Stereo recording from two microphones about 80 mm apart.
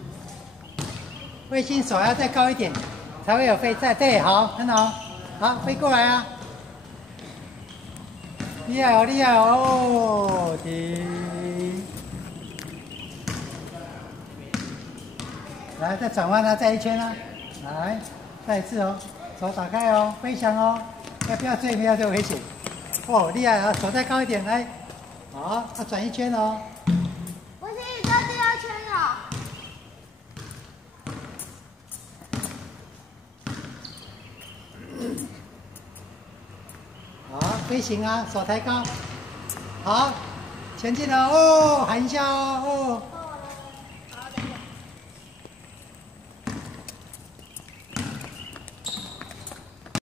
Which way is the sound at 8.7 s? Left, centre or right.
Centre.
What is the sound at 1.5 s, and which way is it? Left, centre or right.
A woman's voice, centre.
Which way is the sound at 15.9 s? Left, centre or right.
Centre.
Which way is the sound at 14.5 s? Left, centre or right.
Centre.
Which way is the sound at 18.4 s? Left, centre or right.
Centre.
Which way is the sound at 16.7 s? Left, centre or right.
Centre.